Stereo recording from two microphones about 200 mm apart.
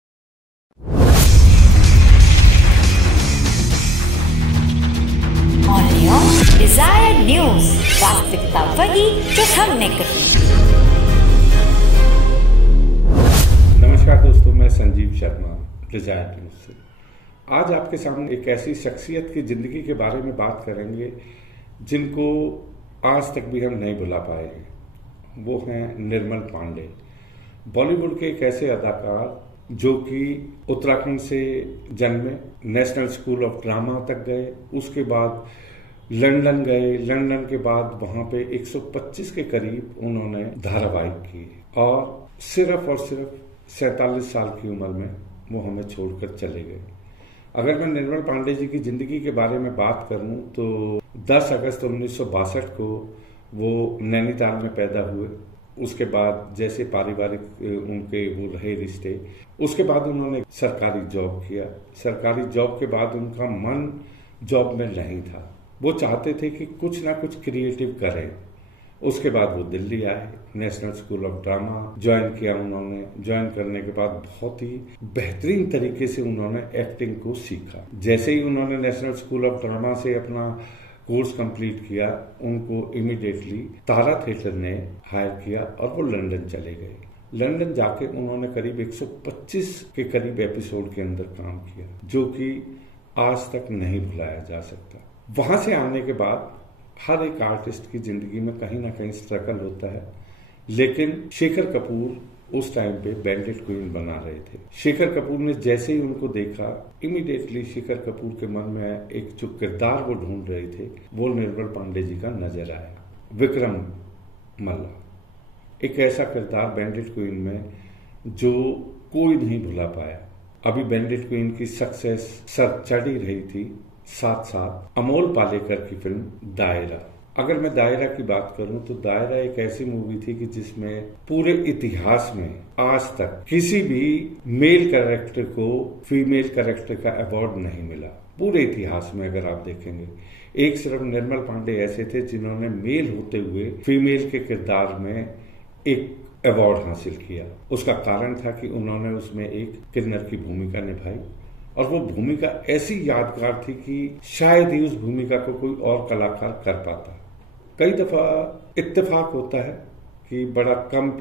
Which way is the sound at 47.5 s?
50° left (ahead or behind).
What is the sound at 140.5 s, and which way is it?
Speech, 55° left (ahead or behind).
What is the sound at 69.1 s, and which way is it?
Speech, 55° left (ahead or behind).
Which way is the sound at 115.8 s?
55° left (ahead or behind).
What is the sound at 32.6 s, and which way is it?
A man's voice, 50° left (ahead or behind).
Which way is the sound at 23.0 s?
55° left (ahead or behind).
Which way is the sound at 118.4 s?
55° left (ahead or behind).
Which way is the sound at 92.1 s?
55° left (ahead or behind).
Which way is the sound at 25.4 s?
50° left (ahead or behind).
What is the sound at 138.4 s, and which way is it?
Speech, 55° left (ahead or behind).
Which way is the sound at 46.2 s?
50° left (ahead or behind).